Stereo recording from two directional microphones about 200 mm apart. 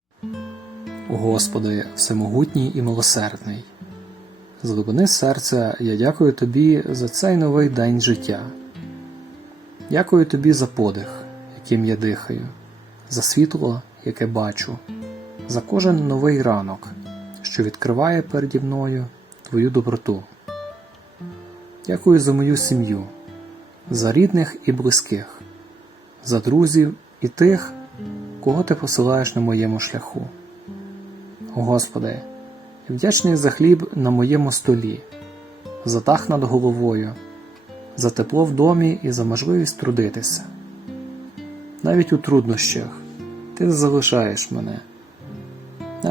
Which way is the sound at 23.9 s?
15° right (ahead or behind).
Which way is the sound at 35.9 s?
15° right (ahead or behind).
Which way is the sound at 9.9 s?
20° right (ahead or behind).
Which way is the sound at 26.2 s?
15° right (ahead or behind).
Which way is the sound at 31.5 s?
15° right (ahead or behind).